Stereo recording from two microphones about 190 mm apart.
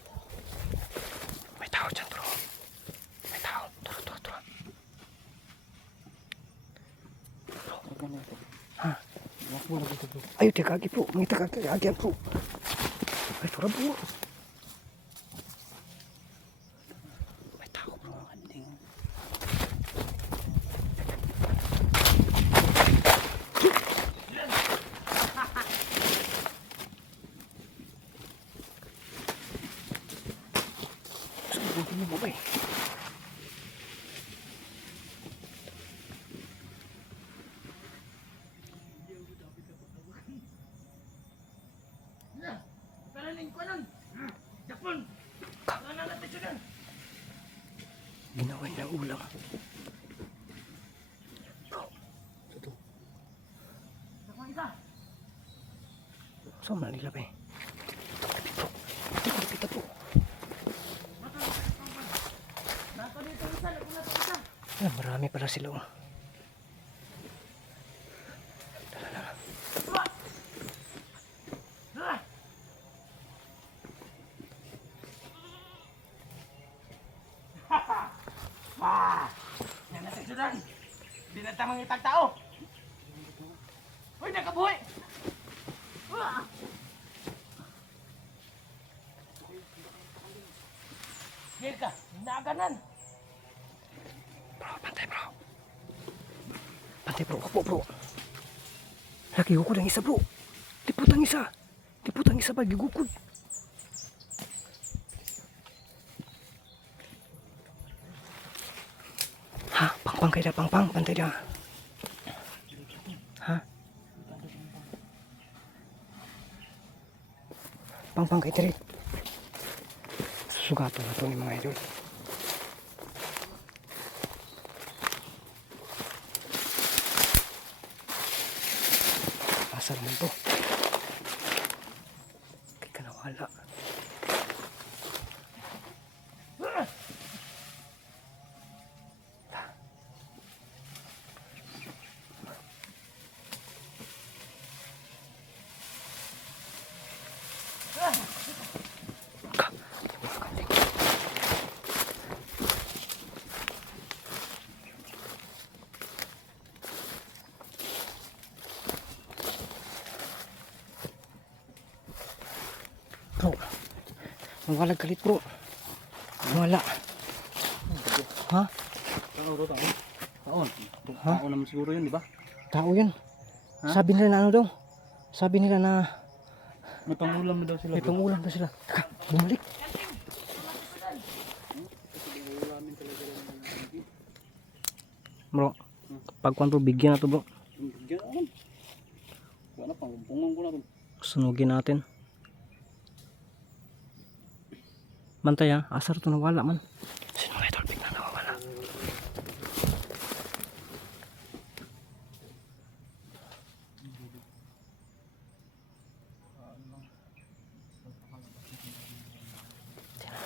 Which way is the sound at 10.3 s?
5° right (ahead or behind).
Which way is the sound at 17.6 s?
65° left (ahead or behind).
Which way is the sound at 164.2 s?
Centre (ahead or behind).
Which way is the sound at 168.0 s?
20° right (ahead or behind).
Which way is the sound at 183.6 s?
60° right (ahead or behind).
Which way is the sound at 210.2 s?
15° left (ahead or behind).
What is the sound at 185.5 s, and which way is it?
Speech, 10° left (ahead or behind).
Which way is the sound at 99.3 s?
10° left (ahead or behind).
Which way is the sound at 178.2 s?
25° left (ahead or behind).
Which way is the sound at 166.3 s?
15° left (ahead or behind).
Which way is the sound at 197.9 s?
20° right (ahead or behind).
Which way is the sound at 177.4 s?
55° right (ahead or behind).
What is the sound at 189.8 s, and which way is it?
Speech, 45° left (ahead or behind).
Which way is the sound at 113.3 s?
5° left (ahead or behind).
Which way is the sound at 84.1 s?
Centre (ahead or behind).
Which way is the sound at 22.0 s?
35° left (ahead or behind).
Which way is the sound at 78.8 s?
5° right (ahead or behind).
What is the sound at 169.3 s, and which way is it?
Speech, 45° right (ahead or behind).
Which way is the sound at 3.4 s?
Centre (ahead or behind).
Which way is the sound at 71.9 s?
5° left (ahead or behind).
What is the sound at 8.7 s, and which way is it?
Horse, 10° left (ahead or behind).